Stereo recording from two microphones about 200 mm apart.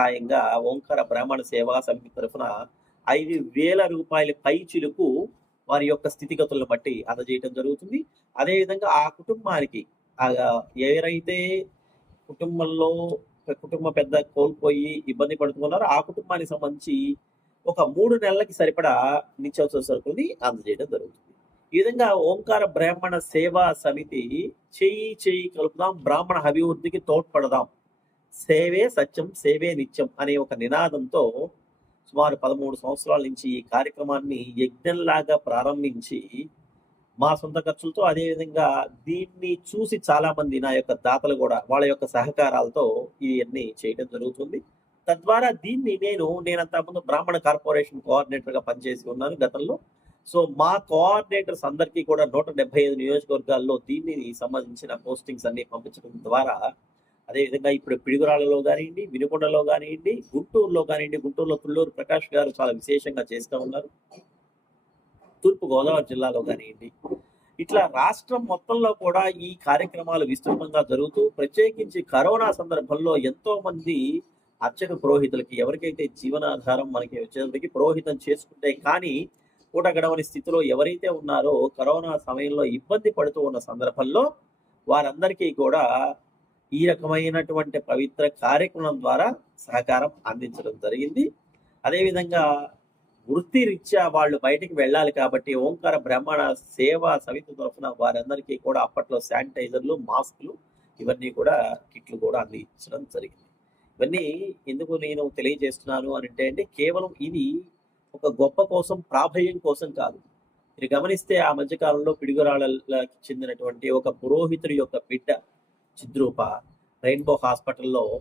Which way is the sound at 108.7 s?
5° left (ahead or behind).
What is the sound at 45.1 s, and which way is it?
Speech, centre (ahead or behind).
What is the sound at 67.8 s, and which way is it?
Speech, centre (ahead or behind).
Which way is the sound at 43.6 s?
35° left (ahead or behind).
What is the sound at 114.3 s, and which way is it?
A man's voice, 5° left (ahead or behind).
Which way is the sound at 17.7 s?
Centre (ahead or behind).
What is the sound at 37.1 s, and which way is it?
Speech, 5° left (ahead or behind).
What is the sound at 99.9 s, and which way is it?
A man's voice, 10° left (ahead or behind).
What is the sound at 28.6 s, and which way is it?
Speech, 5° right (ahead or behind).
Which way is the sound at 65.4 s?
5° left (ahead or behind).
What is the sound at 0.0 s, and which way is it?
Speech, centre (ahead or behind).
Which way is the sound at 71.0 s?
5° left (ahead or behind).